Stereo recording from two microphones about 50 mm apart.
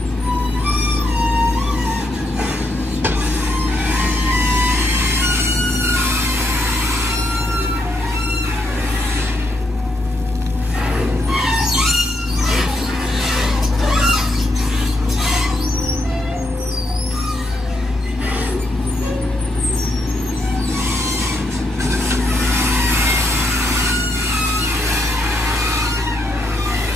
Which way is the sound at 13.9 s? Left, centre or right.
Centre.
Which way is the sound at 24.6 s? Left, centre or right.
Right.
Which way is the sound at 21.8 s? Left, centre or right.
Right.